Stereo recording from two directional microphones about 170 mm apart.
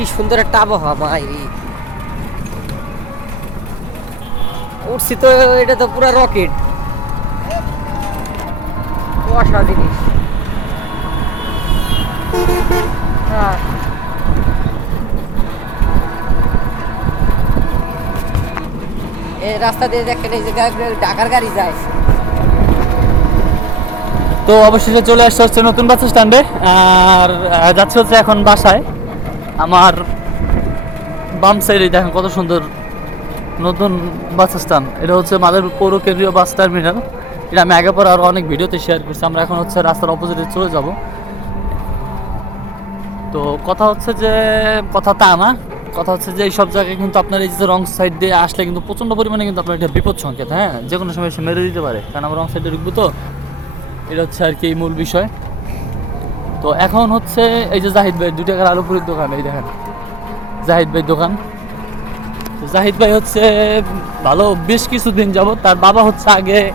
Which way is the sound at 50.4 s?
30° right (ahead or behind).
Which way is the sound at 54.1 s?
35° right (ahead or behind).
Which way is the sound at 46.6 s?
25° right (ahead or behind).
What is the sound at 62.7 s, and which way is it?
Speech, 40° right (ahead or behind).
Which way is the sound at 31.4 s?
20° right (ahead or behind).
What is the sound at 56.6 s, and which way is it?
Speech, 30° right (ahead or behind).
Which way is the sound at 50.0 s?
45° right (ahead or behind).